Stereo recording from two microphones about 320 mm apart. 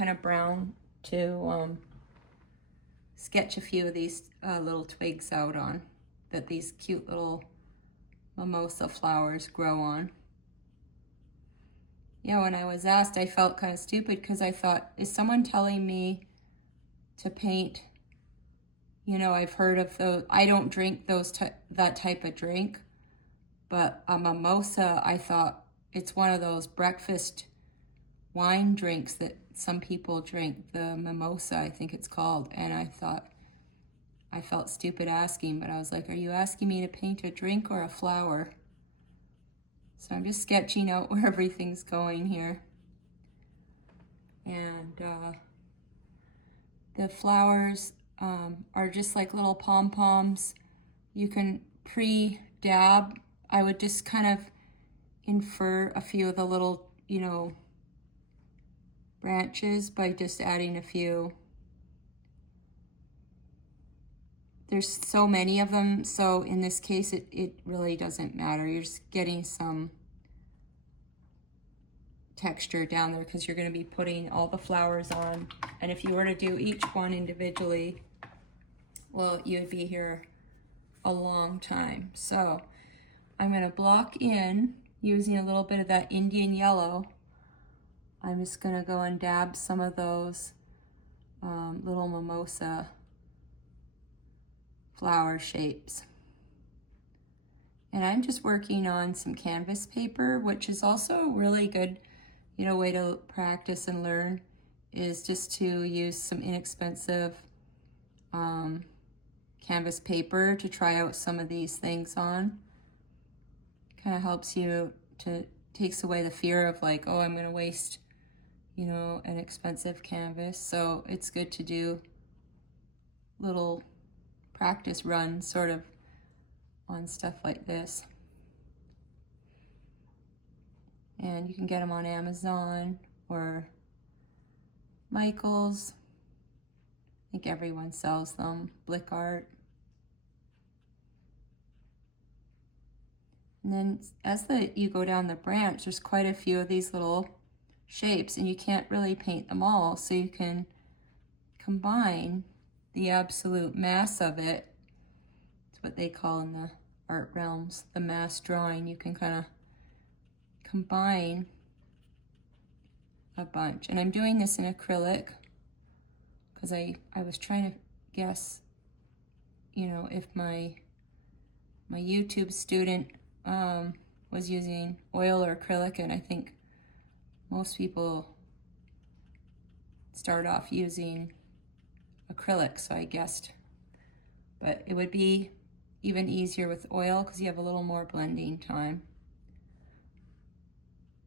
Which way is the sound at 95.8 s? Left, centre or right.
Right.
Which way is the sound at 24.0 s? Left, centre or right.
Right.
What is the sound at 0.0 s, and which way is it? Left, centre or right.
Speech, right.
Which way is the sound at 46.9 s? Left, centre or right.
Right.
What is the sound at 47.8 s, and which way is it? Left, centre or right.
A woman's voice, right.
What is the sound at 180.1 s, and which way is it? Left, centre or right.
A woman's voice, right.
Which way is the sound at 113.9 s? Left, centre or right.
Right.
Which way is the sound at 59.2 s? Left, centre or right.
Right.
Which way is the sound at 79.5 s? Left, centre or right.
Right.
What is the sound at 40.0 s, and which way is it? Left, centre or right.
A woman's voice, right.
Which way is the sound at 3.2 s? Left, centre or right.
Right.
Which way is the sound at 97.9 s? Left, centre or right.
Right.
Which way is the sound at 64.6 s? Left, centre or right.
Right.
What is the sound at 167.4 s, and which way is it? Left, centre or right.
A woman's voice, right.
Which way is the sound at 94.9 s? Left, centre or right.
Right.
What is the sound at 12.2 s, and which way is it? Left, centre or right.
Speech, right.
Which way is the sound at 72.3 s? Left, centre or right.
Right.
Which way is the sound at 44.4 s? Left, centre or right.
Right.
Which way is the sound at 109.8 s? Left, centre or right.
Right.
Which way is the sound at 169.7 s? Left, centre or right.
Right.